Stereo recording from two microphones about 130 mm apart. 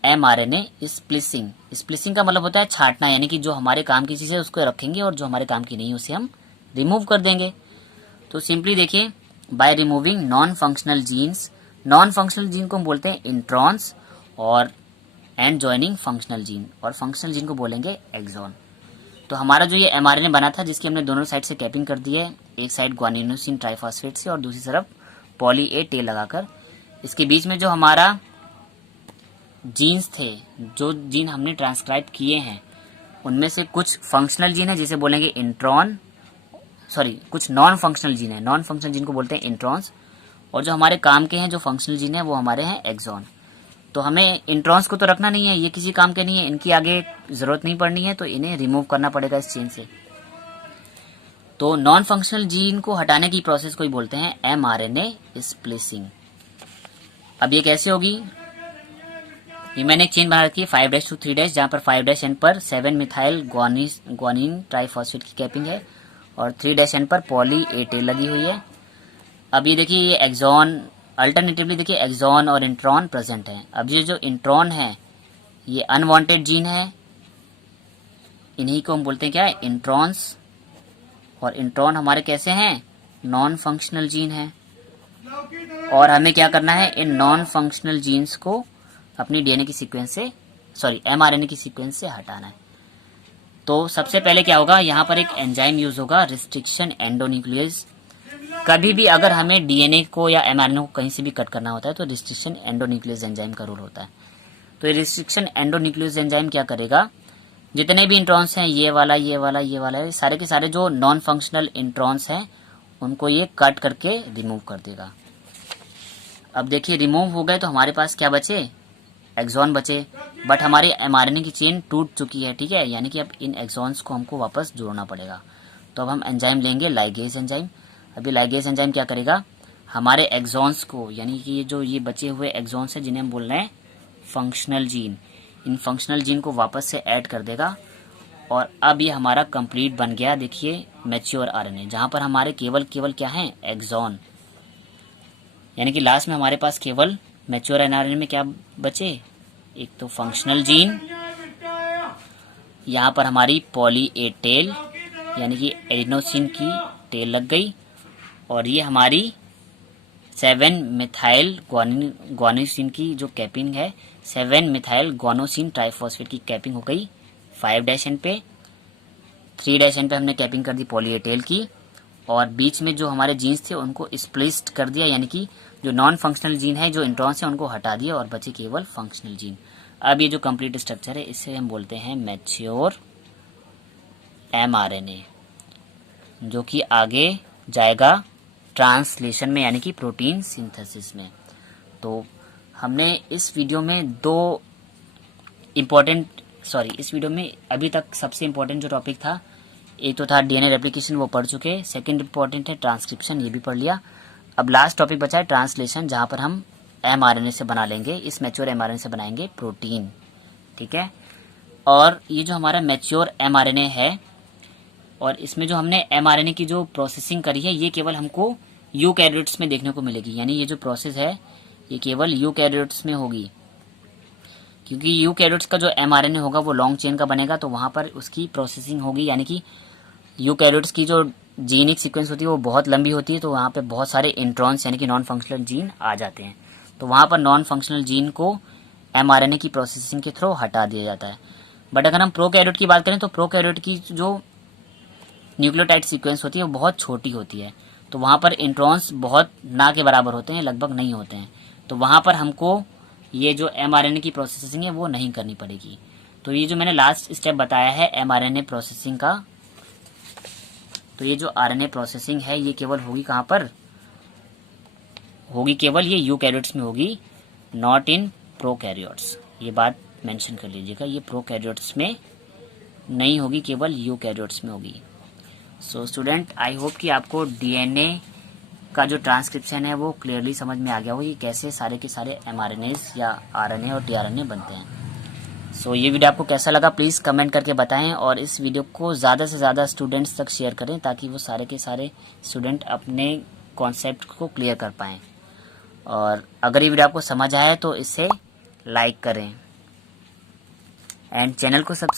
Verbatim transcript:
MRNA splicing. Splicing का मतलब होता है छांटना, यानी कि जो हमारे काम की चीज़ है उसको रखेंगे और जो हमारे काम की नहीं है उसे हम रिमूव कर देंगे। तो सिंपली देखिए, by removing non functional jeans, non functional gene को हम बोलते हैं इंट्रॉन्स, और एंड ज्वाइनिंग फंक्शनल जीन, और फंक्शनल जीन को बोलेंगे एक्सॉन। तो हमारा जो ये एमआरएनए बना था जिसकी हमने दोनों साइड से कैपिंग कर दी है, एक साइड ग्वानिनोसिन ट्राइफॉस्फेट से और दूसरी तरफ पॉली ए टेल लगाकर, इसके बीच में जो हमारा जीन्स थे, जो जीन हमने ट्रांसक्राइब किए हैं उनमें से कुछ फंक्शनल जीन है जिसे बोलेंगे इंट्रॉन, सॉरी कुछ नॉन फंक्शनल जीन है, नॉन फंक्शनल जीन को बोलते हैं इंट्रॉन्स, और जो हमारे काम के हैं जो फंक्शनल जीन है वो हमारे हैं एक्सॉन। तो हमें इंट्रॉन्स को तो रखना नहीं है, ये किसी काम के नहीं है, इनकी आगे जरूरत नहीं पड़नी है, तो इन्हें रिमूव करना पड़ेगा इस चेन से। तो नॉन फंक्शनल जीन को हटाने की प्रोसेस को ही बोलते हैं एमआरएनए स्प्लिसिंग। अब ये कैसे होगी, ये मैंने एक चेन बना रखी है five dash to three dash, जहां पर फाइव डैश एंड पर सेवन मिथाइल ग्वानिन ट्राइफॉस्फेट की कैपिंग है और थ्री डैश एंड पर पॉली ए टेल लगी हुई है। अब ये देखिए, ये एक्सॉन, अल्टरनेटिवली देखिए एक्सॉन और इंट्रॉन प्रेजेंट है। अब ये जो इंट्रॉन है ये अनवांटेड जीन है, इन्हीं को हम बोलते हैं क्या, इंट्रॉन्स, और इंट्रॉन हमारे कैसे हैं, नॉन फंक्शनल जीन है। और हमें क्या करना है, इन नॉन फंक्शनल जीन्स को अपनी डीएनए की सीक्वेंस से, सॉरी एमआरएनए की सीक्वेंस से हटाना है। तो सबसे पहले क्या होगा, यहाँ पर एक एंजाइम यूज होगा, रिस्ट्रिक्शन एंडोन्यूक्लियस। कभी भी अगर हमें डीएनए को या एमआरएनए को कहीं से भी कट करना होता है तो रिस्ट्रिक्शन एंडोन्यूक्लियस एंजाइम का रोल होता है। तो ये रिस्ट्रिक्शन एंडोन्यूक्लियस एंजाइम क्या करेगा, जितने भी इंट्रॉन्स हैं, ये वाला ये वाला ये वाला है, सारे के सारे जो नॉन फंक्शनल इंट्रॉन्स हैं उनको ये कट करके रिमूव कर देगा। अब देखिए, रिमूव हो गए तो हमारे पास क्या बचे, एक्सॉन बचे, बट हमारे एमआरएनए की चेन टूट चुकी है, ठीक है, यानी कि अब इन एक्सॉन्स को हमको वापस जोड़ना पड़ेगा। तो अब हम एंजाइम लेंगे, लाइगेज एंजाइम। अभी लाइगेज एंजाइम क्या करेगा, हमारे एक्सॉन्स को, यानी कि ये जो ये बचे हुए एक्सॉन्स हैं जिन्हें हम बोल रहे हैं फंक्शनल जीन, इन फंक्शनल जीन को वापस से ऐड कर देगा, और अब ये हमारा कंप्लीट बन गया। देखिए मैच्योर आरएनए, जहां पर हमारे केवल केवल क्या है, एक्सॉन, यानी कि लास्ट में हमारे पास केवल मैच्योर आरएनए में क्या बचे, एक तो फंक्शनल जीन, यहाँ पर हमारी पॉली ए टेल यानी कि एडिनोसिन की टेल लग गई, और ये हमारी सेवन मिथाइल ग्वानिसिन की जो कैपिंग है, सेवन मिथाइल ग्वानोसिन ट्राइफॉस्फेट की कैपिंग हो गई फाइव डैश एन पे, थ्री डैश एन पे हमने कैपिंग कर दी पॉली ए टेल की, और बीच में जो हमारे जीन्स थे उनको स्प्लिस्ट कर दिया, यानी कि जो नॉन फंक्शनल जीन है, जो इंट्रॉन्स है, उनको हटा दिया और बचे केवल फंक्शनल जीन। अब ये जो कंप्लीट स्ट्रक्चर है इसे हम बोलते हैं मैच्योर एमआरएनए, जो कि आगे जाएगा ट्रांसलेशन में, यानी कि प्रोटीन सिंथेसिस में। तो हमने इस वीडियो में दो इम्पोर्टेंट सॉरी इस वीडियो में अभी तक सबसे इम्पोर्टेंट जो टॉपिक था, एक तो था डीएनए रेप्लिकेशन, वो पढ़ चुके। सेकंड इम्पोर्टेंट है ट्रांसक्रिप्शन, ये भी पढ़ लिया। अब लास्ट टॉपिक बचा है ट्रांसलेशन, जहां पर हम एमआरएनए से बना लेंगे, इस मैच्योर एमआरएनए से बनाएंगे प्रोटीन, ठीक है। और ये जो हमारा मैच्योर एमआरएनए है, और इसमें जो हमने एमआरएनए की जो प्रोसेसिंग करी है, ये केवल हमको यूकैरियोट्स में देखने को मिलेगी, यानी ये जो प्रोसेस है ये केवल यूकैरियोट्स में होगी, क्योंकि यूकैरियोट्स का जो एमआरएनए होगा वो लॉन्ग चेन का बनेगा, तो वहां पर उसकी प्रोसेसिंग होगी, यानी कि यूकैरियोट्स की जो जीनिक सीक्वेंस होती है वो बहुत लंबी होती है, तो वहां पे बहुत सारे इंट्रॉन्स यानी कि नॉन फंक्शनल जीन आ जाते हैं, तो वहां पर नॉन फंक्शनल जीन को एमआरएनए की प्रोसेसिंग के थ्रू हटा दिया जाता है। बट अगर हम प्रोकैरियोट की बात करें तो प्रोकैरियोट की जो न्यूक्लियोटाइड सीक्वेंस होती है वो बहुत छोटी होती है, तो वहां पर इंट्रॉन्स बहुत ना के बराबर होते हैं, लगभग नहीं होते हैं, तो वहां पर हमको ये जो एमआरएनए की प्रोसेसिंग है वो नहीं करनी पड़ेगी। तो ये जो मैंने लास्ट स्टेप बताया है एमआरएनए प्रोसेसिंग का, तो ये जो आरएनए प्रोसेसिंग है ये केवल होगी कहां पर होगी, केवल ये यूकैरियोट्स में होगी, नॉट इन प्रोकैरियोट्स। ये बात मेंशन कर लीजिएगा, ये प्रोकैरियोट्स में नहीं होगी, केवल यूकैरियोट्स में होगी। सो स्टूडेंट, आई होप कि आपको डीएनए का जो ट्रांसक्रिप्शन है वो क्लियरली समझ में आ गया हो, ये कैसे सारे के सारे एमआरएनएस या आरएनए और टीआरएनए बनते हैं। सो so, ये वीडियो आपको कैसा लगा प्लीज़ कमेंट करके बताएं, और इस वीडियो को ज़्यादा से ज़्यादा स्टूडेंट्स तक शेयर करें, ताकि वो सारे के सारे स्टूडेंट अपने कॉन्सेप्ट को क्लियर कर पाएँ। और अगर ये वीडियो आपको समझ आए तो इसे लाइक करें, एंड चैनल को सब्सक्राइब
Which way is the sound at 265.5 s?
55° right (ahead or behind).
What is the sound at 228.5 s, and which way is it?
Speech, 50° right (ahead or behind).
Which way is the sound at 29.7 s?
35° right (ahead or behind).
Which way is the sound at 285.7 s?
65° right (ahead or behind).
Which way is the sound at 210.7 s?
20° right (ahead or behind).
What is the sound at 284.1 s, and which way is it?
Speech, 35° right (ahead or behind).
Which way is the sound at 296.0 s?
35° right (ahead or behind).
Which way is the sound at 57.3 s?
35° right (ahead or behind).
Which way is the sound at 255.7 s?
45° right (ahead or behind).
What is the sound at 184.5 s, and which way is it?
Speech, 50° right (ahead or behind).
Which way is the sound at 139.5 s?
50° right (ahead or behind).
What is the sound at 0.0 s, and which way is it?
A woman's voice, 40° right (ahead or behind).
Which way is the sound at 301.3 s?
20° right (ahead or behind).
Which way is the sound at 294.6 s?
25° right (ahead or behind).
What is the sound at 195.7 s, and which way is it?
Speech, 45° right (ahead or behind).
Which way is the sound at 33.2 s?
25° right (ahead or behind).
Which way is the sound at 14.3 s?
40° right (ahead or behind).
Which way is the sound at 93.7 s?
35° right (ahead or behind).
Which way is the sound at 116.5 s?
30° right (ahead or behind).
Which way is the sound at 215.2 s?
50° right (ahead or behind).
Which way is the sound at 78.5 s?
35° right (ahead or behind).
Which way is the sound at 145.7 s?
55° right (ahead or behind).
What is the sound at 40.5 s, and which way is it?
Speech, 45° right (ahead or behind).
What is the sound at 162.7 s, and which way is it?
Speech, 55° right (ahead or behind).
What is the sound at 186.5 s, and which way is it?
Speech, 45° right (ahead or behind).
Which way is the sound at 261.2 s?
25° right (ahead or behind).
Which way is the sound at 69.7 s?
35° right (ahead or behind).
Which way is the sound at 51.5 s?
45° right (ahead or behind).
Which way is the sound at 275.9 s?
30° right (ahead or behind).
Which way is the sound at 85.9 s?
25° right (ahead or behind).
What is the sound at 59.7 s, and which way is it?
A man's voice, 45° right (ahead or behind).